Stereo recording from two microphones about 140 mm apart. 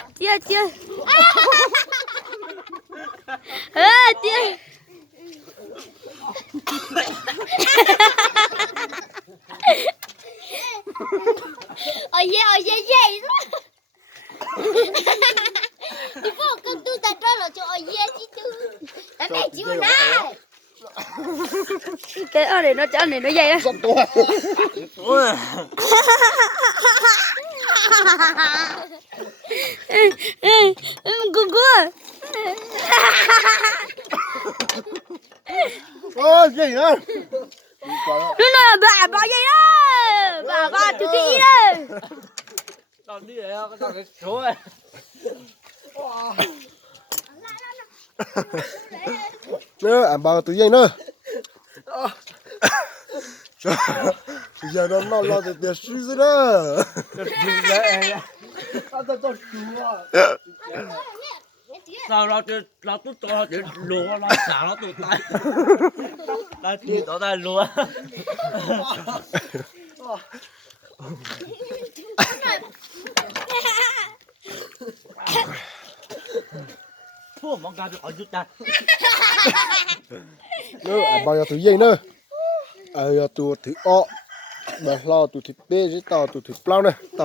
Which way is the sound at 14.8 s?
50° left (ahead or behind).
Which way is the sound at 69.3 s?
Centre (ahead or behind).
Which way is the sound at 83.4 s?
20° left (ahead or behind).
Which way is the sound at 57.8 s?
85° left.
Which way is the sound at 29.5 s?
90° right.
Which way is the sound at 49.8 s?
15° left (ahead or behind).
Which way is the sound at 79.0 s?
25° left (ahead or behind).